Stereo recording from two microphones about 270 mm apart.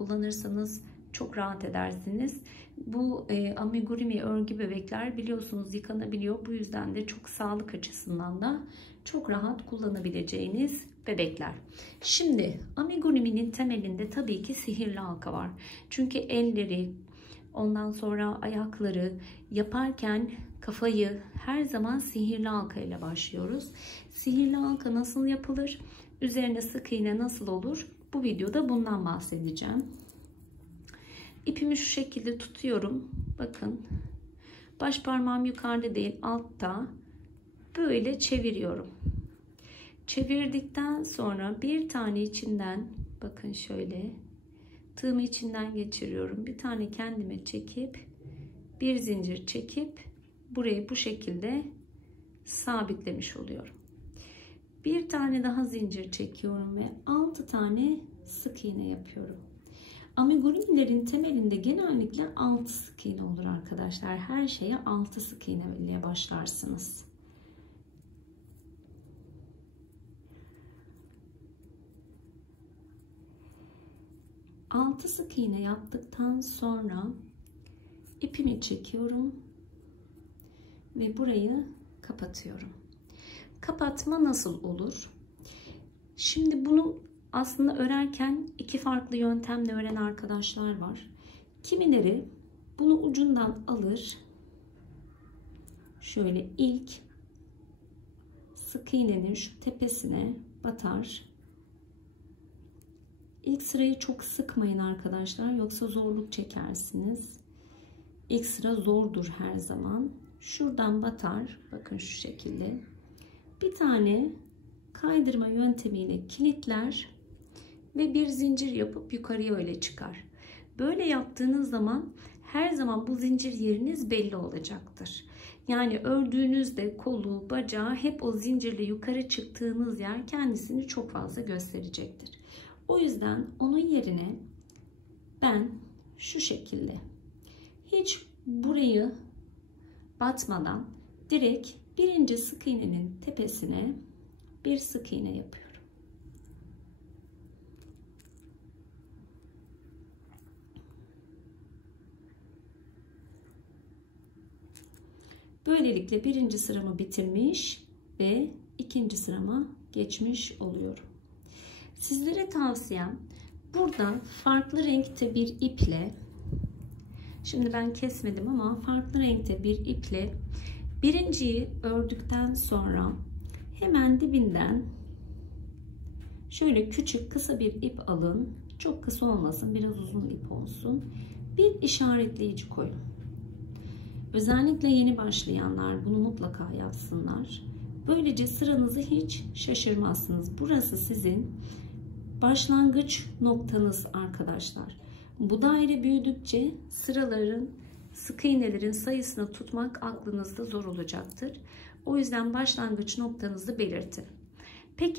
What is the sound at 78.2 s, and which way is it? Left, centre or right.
A woman's voice, centre.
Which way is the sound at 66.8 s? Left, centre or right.
Left.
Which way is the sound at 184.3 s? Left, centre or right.
Centre.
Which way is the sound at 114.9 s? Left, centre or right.
Left.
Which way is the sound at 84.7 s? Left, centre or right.
Left.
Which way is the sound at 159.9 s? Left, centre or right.
Left.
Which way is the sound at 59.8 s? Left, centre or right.
Left.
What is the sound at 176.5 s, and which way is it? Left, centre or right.
A woman's voice, left.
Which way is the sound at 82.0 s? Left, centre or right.
Centre.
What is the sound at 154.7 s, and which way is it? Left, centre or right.
Speech, left.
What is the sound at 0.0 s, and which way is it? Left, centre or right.
A woman's voice, centre.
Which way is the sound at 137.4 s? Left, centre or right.
Left.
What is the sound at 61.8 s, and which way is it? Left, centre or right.
A woman's voice, centre.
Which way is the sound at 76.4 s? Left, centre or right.
Centre.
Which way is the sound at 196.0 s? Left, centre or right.
Left.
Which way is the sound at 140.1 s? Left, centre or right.
Centre.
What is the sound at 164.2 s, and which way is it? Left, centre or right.
A woman's voice, centre.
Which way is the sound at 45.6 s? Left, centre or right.
Centre.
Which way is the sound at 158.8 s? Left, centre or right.
Left.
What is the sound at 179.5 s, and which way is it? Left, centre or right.
A woman's voice, left.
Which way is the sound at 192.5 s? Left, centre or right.
Left.